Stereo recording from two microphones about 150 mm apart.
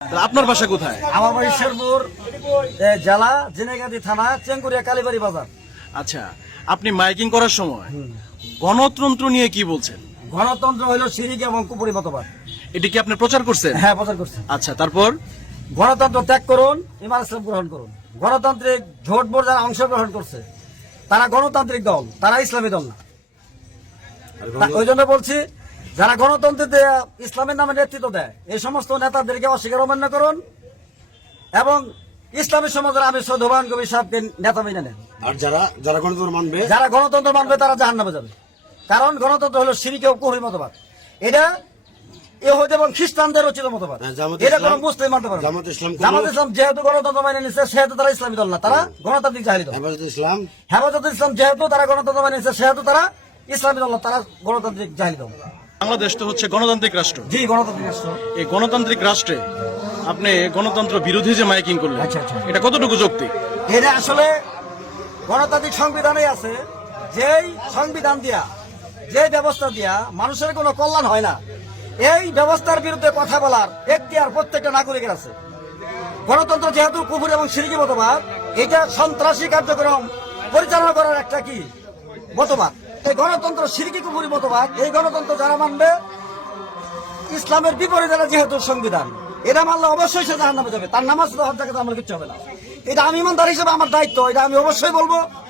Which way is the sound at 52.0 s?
15° right (ahead or behind).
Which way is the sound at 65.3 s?
25° right (ahead or behind).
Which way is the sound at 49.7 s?
60° right (ahead or behind).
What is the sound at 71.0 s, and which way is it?
A man's voice, 35° right (ahead or behind).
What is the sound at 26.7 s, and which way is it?
Speech, 25° right (ahead or behind).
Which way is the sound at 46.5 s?
20° right (ahead or behind).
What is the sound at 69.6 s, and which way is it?
A man's voice, 25° right (ahead or behind).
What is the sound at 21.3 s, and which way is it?
A man's voice, 25° right (ahead or behind).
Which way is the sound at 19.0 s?
25° right (ahead or behind).